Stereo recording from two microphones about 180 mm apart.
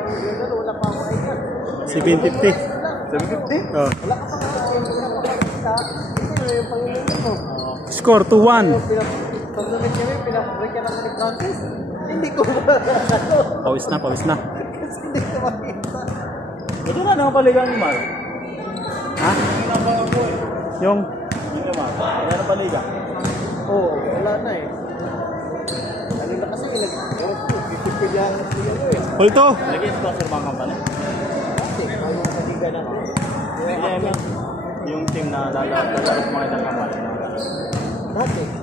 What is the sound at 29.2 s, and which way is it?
Speech, 25° right (ahead or behind).